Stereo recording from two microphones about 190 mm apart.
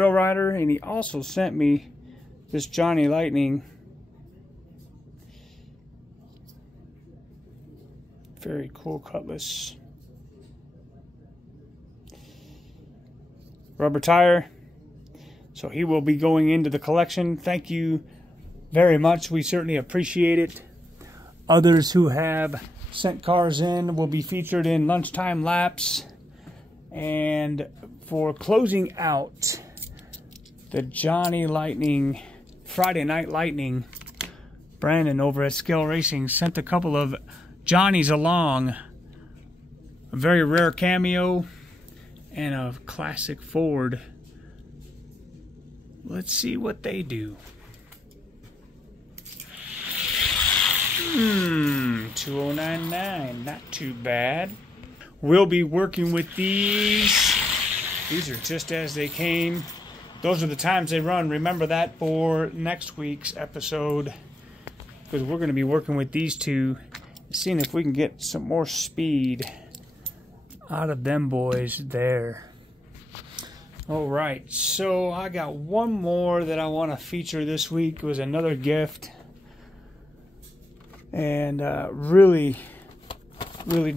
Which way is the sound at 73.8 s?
5° right (ahead or behind).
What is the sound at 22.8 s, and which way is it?
Speech, 25° right (ahead or behind).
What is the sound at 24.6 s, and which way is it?
Speech, 5° left (ahead or behind).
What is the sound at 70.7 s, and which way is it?
Speech, 10° right (ahead or behind).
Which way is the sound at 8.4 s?
Centre (ahead or behind).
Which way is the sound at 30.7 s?
10° left (ahead or behind).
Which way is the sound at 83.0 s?
25° left (ahead or behind).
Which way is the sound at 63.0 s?
5° right (ahead or behind).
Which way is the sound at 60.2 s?
Centre (ahead or behind).